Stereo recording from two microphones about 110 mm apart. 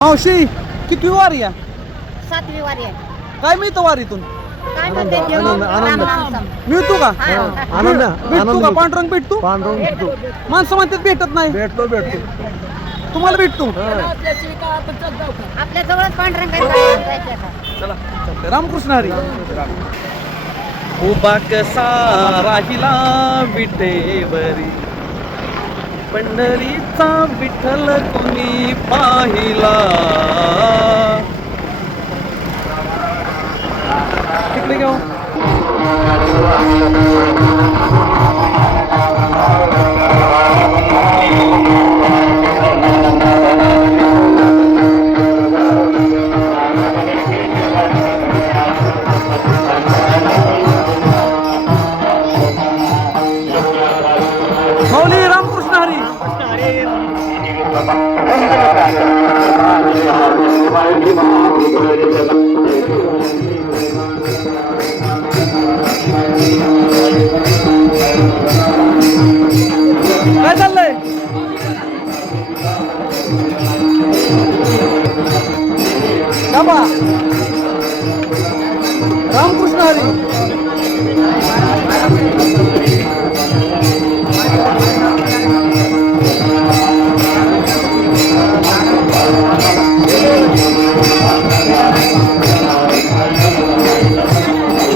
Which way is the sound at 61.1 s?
35° left (ahead or behind).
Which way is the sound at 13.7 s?
15° right (ahead or behind).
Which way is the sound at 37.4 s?
30° right (ahead or behind).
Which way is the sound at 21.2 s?
Centre (ahead or behind).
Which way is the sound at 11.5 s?
20° right (ahead or behind).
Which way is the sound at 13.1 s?
30° right (ahead or behind).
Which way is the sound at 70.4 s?
15° right (ahead or behind).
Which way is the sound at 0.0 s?
35° right (ahead or behind).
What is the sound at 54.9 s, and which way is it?
Music, 25° right (ahead or behind).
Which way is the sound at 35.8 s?
15° right (ahead or behind).